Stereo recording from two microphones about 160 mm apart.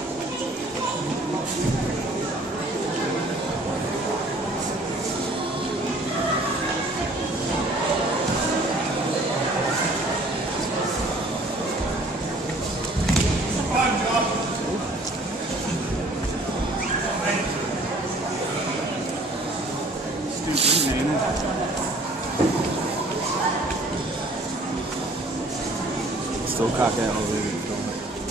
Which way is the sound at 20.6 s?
40° right (ahead or behind).